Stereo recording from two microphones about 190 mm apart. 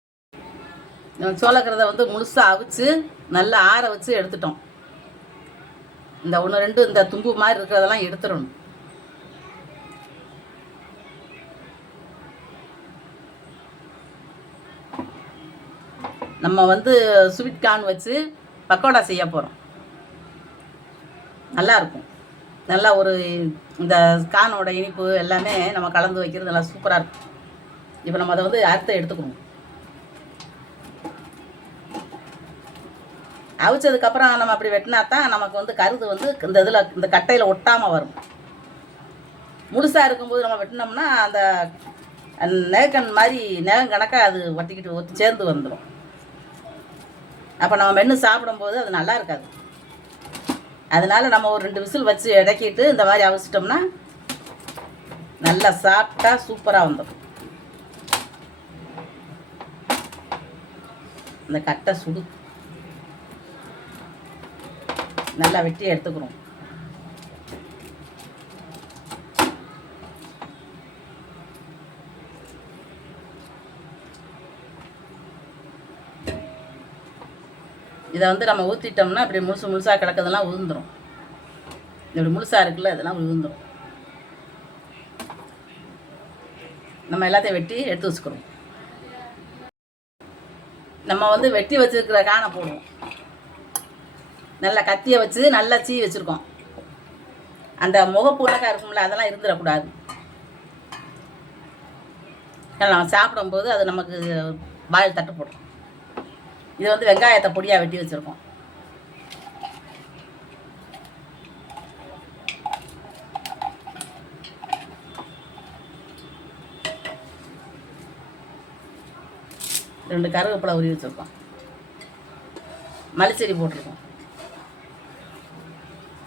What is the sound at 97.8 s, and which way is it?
Speech, 10° right (ahead or behind).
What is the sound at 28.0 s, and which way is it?
Speech, 20° right (ahead or behind).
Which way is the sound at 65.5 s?
15° right (ahead or behind).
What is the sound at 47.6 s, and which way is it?
A woman's voice, 15° right (ahead or behind).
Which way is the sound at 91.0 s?
5° right (ahead or behind).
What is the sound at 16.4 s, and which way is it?
Speech, 20° right (ahead or behind).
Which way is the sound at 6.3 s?
20° right (ahead or behind).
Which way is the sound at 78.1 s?
5° right (ahead or behind).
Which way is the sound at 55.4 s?
15° right (ahead or behind).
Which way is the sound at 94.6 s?
15° right (ahead or behind).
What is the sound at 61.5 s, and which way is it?
Speech, 20° right (ahead or behind).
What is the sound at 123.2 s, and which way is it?
Speech, 10° right (ahead or behind).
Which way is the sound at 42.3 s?
15° right (ahead or behind).